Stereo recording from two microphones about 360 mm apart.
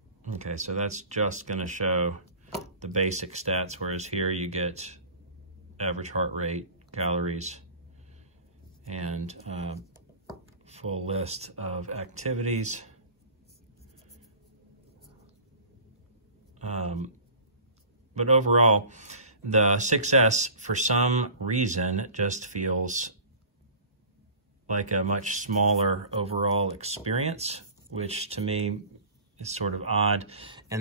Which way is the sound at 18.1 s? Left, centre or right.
Centre.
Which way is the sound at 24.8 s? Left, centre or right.
Centre.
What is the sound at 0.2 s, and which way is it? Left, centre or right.
Speech, centre.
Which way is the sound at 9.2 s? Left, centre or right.
Centre.